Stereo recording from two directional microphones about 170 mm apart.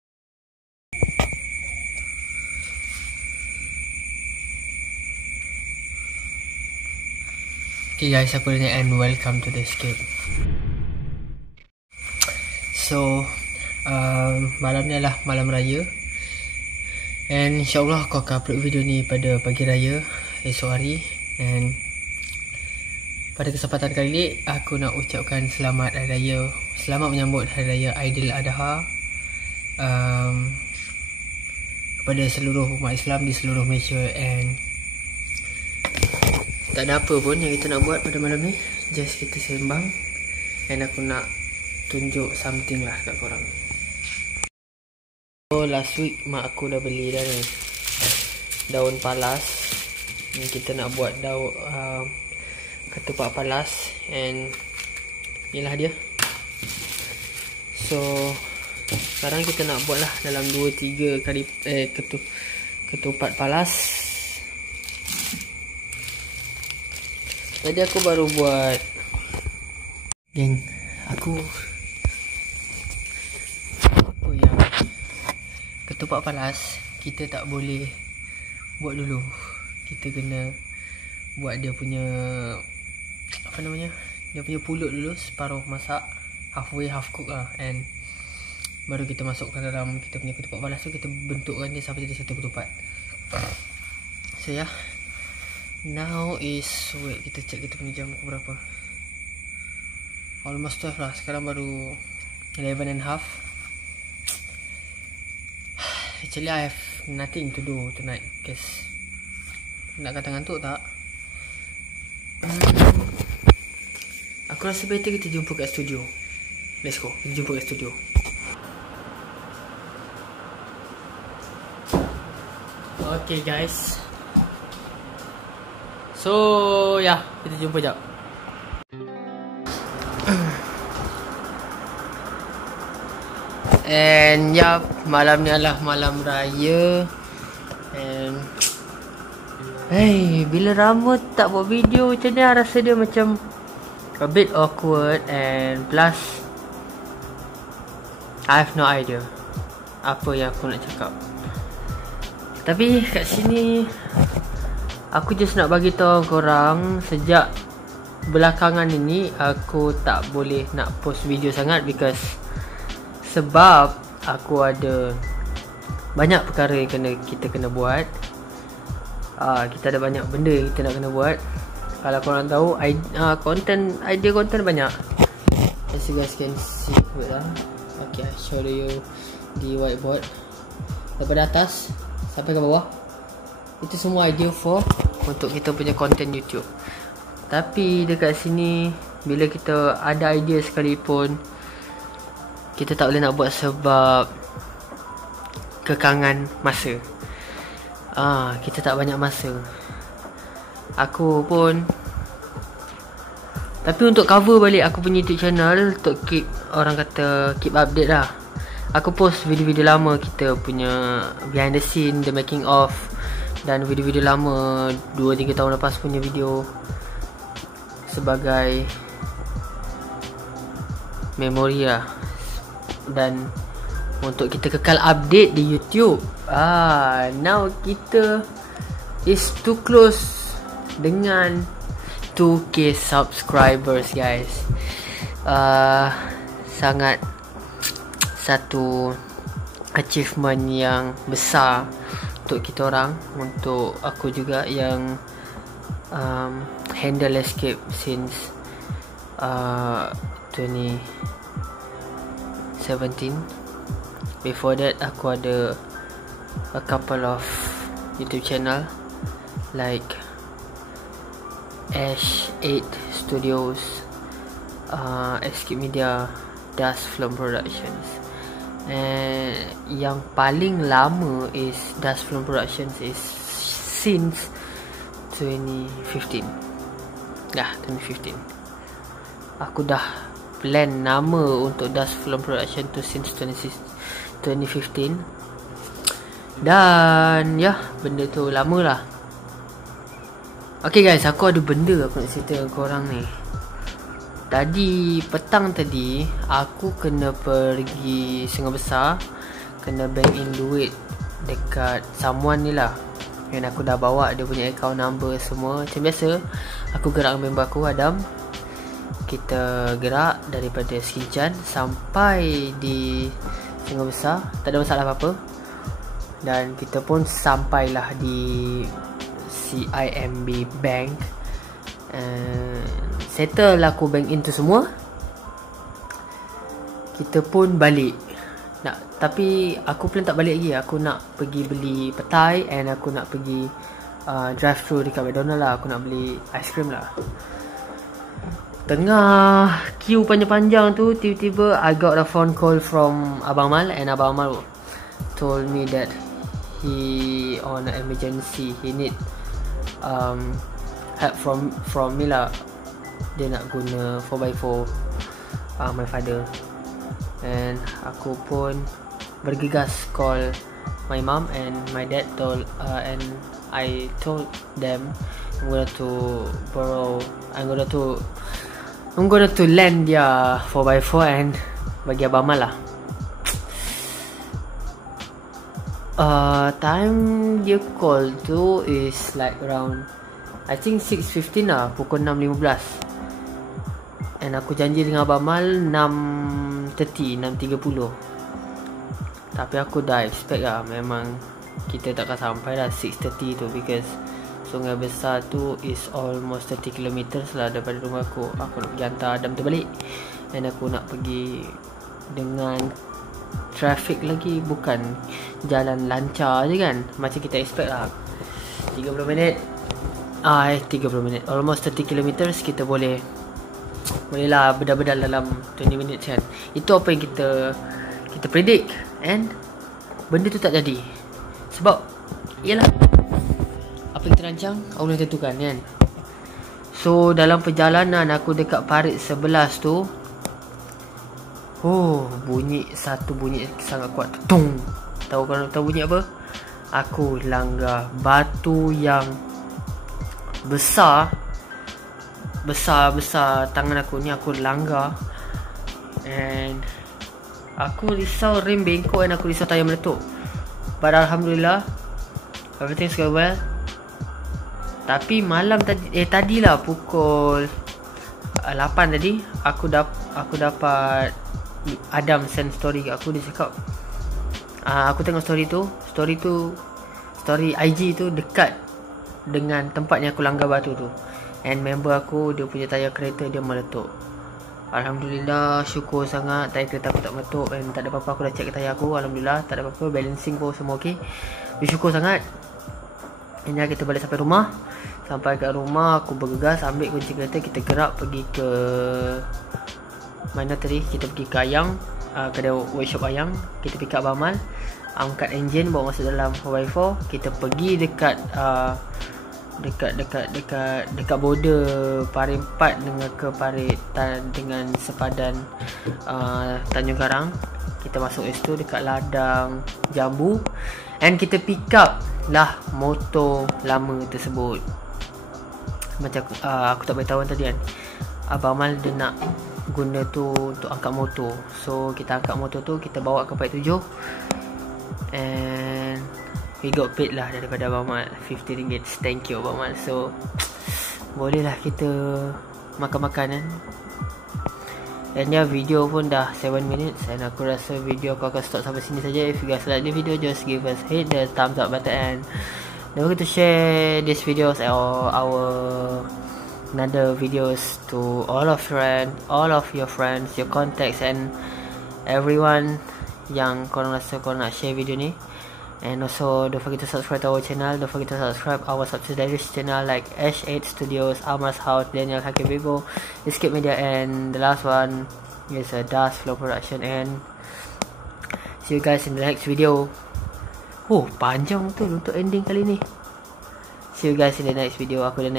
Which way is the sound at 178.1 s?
65° left (ahead or behind).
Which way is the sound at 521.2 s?
15° left (ahead or behind).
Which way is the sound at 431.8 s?
10° right (ahead or behind).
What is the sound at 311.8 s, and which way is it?
Speech, 5° right (ahead or behind).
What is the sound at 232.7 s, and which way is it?
Speech, 5° right (ahead or behind).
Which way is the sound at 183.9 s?
60° left (ahead or behind).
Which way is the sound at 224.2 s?
5° right (ahead or behind).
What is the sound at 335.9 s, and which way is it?
Speech, 15° right (ahead or behind).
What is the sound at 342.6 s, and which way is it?
Speech, 15° right (ahead or behind).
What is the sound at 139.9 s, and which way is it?
Speech, centre (ahead or behind).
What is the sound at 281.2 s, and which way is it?
Speech, 20° left (ahead or behind).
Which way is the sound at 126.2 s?
5° right (ahead or behind).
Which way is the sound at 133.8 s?
5° left (ahead or behind).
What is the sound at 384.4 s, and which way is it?
Speech, 10° right (ahead or behind).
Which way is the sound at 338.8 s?
10° right (ahead or behind).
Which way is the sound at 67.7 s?
20° right (ahead or behind).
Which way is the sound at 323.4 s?
5° right (ahead or behind).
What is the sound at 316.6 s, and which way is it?
Speech, 15° right (ahead or behind).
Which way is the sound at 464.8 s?
5° right (ahead or behind).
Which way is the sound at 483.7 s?
10° right (ahead or behind).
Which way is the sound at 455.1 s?
5° right (ahead or behind).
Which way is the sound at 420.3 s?
5° right (ahead or behind).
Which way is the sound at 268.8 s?
10° right (ahead or behind).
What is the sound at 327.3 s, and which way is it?
Speech, 15° right (ahead or behind).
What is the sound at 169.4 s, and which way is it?
Speech, 5° right (ahead or behind).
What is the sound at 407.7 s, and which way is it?
Speech, 10° right (ahead or behind).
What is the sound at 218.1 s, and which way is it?
Speech, 15° right (ahead or behind).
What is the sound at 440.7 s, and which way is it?
Speech, 5° right (ahead or behind).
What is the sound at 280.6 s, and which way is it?
Music, 5° right (ahead or behind).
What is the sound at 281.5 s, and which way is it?
Speech, 10° right (ahead or behind).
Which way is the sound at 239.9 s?
5° right (ahead or behind).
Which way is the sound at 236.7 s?
10° right (ahead or behind).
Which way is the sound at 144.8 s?
10° left (ahead or behind).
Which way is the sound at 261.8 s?
10° right (ahead or behind).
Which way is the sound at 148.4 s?
Centre (ahead or behind).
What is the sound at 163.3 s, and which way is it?
Speech, 5° right (ahead or behind).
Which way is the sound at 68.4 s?
5° right (ahead or behind).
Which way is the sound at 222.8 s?
10° right (ahead or behind).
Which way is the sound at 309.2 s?
5° right (ahead or behind).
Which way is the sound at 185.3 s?
Centre (ahead or behind).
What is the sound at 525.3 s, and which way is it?
Music, 10° right (ahead or behind).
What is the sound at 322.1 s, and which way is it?
Music, 10° right (ahead or behind).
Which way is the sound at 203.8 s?
10° right (ahead or behind).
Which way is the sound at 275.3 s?
15° right (ahead or behind).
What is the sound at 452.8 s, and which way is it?
Speech, 5° right (ahead or behind).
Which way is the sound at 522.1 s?
10° right (ahead or behind).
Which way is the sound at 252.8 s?
5° right (ahead or behind).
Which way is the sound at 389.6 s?
10° right (ahead or behind).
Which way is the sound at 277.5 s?
10° right (ahead or behind).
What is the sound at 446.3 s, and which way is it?
Speech, 5° right (ahead or behind).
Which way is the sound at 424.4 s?
Centre (ahead or behind).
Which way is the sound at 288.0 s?
5° right (ahead or behind).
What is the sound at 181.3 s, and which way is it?
Speech, 60° left (ahead or behind).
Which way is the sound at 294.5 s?
5° right (ahead or behind).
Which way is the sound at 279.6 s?
5° right (ahead or behind).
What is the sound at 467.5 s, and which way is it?
Speech, 5° right (ahead or behind).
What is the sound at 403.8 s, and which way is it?
Speech, centre (ahead or behind).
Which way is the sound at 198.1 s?
5° left (ahead or behind).